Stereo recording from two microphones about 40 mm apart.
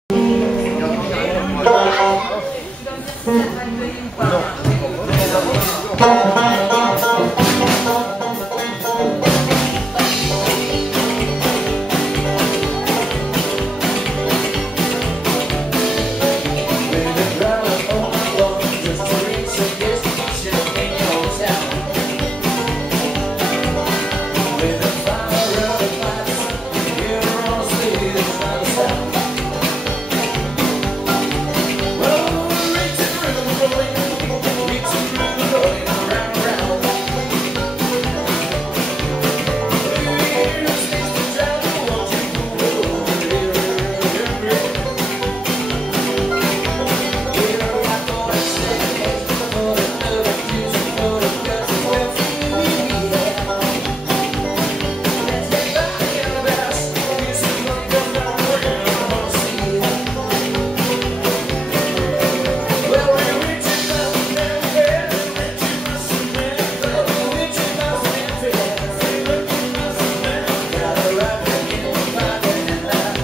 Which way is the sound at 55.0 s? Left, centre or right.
Centre.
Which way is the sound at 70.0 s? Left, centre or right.
Centre.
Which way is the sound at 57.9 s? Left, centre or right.
Centre.